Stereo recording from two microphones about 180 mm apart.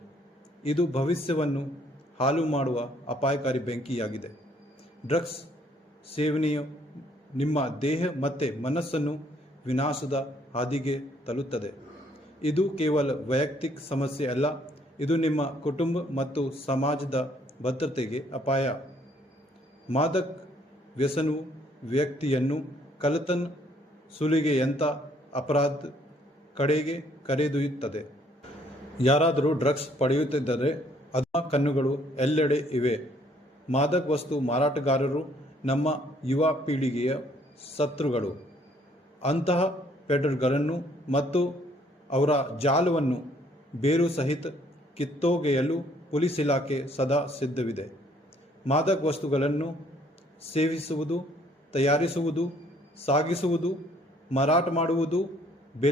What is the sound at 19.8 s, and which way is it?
A man's voice, 35° left (ahead or behind).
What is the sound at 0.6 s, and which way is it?
A man's voice, 35° left (ahead or behind).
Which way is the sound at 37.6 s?
35° left (ahead or behind).